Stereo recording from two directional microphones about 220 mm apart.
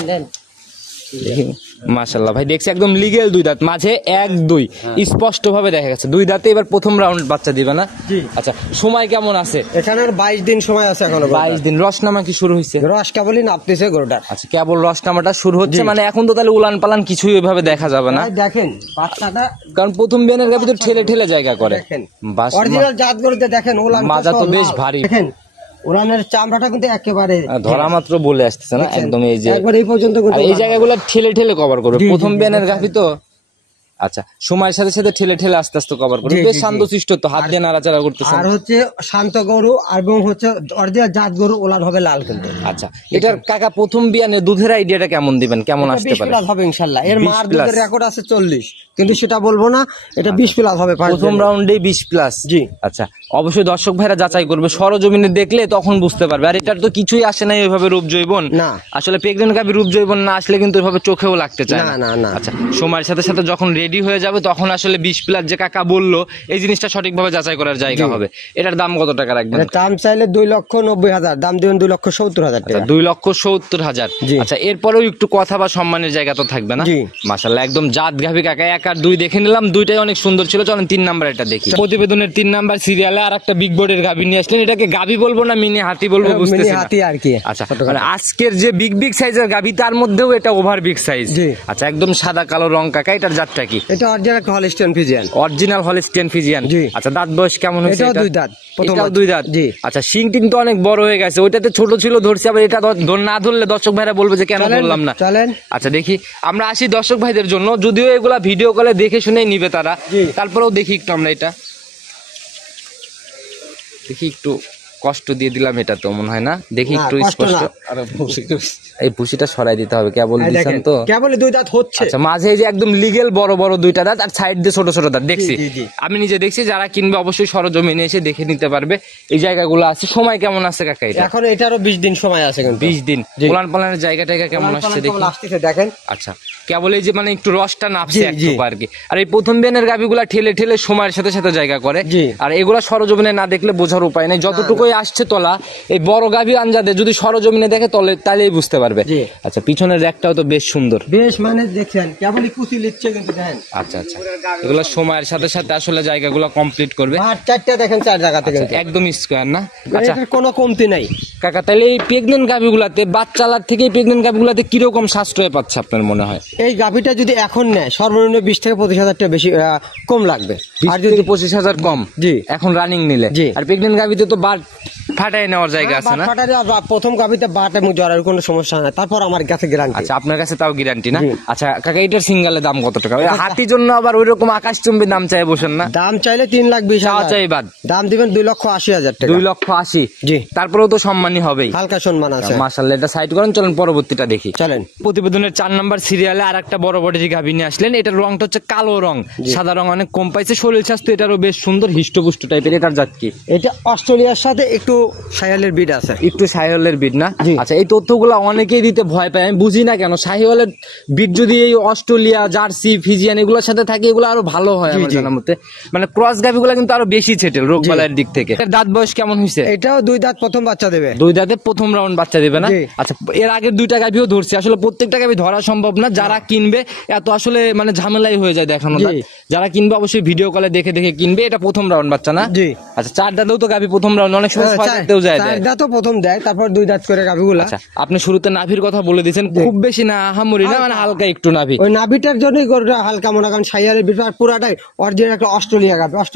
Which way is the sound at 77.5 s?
20° left (ahead or behind).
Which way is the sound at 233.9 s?
5° left (ahead or behind).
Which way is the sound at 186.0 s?
35° left (ahead or behind).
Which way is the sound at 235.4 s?
45° left (ahead or behind).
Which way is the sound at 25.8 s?
35° left (ahead or behind).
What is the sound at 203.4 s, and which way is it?
Speech, 25° left (ahead or behind).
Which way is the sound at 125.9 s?
15° right (ahead or behind).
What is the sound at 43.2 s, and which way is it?
Speech, 25° right (ahead or behind).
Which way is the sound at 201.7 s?
35° left (ahead or behind).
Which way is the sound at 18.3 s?
25° left (ahead or behind).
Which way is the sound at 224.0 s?
20° left (ahead or behind).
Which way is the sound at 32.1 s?
10° right (ahead or behind).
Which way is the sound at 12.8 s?
50° left (ahead or behind).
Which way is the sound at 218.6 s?
45° left (ahead or behind).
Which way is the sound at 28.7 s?
25° left (ahead or behind).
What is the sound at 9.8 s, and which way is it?
A man's voice, 40° left (ahead or behind).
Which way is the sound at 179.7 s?
15° left (ahead or behind).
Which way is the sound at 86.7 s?
45° left (ahead or behind).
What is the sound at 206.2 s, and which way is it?
Speech, 10° left (ahead or behind).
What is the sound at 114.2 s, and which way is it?
A man's voice, 20° right (ahead or behind).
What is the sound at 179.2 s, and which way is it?
Speech, 25° left (ahead or behind).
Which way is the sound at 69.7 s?
55° left (ahead or behind).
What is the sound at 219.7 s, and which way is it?
Speech, 55° left (ahead or behind).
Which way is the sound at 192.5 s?
15° left (ahead or behind).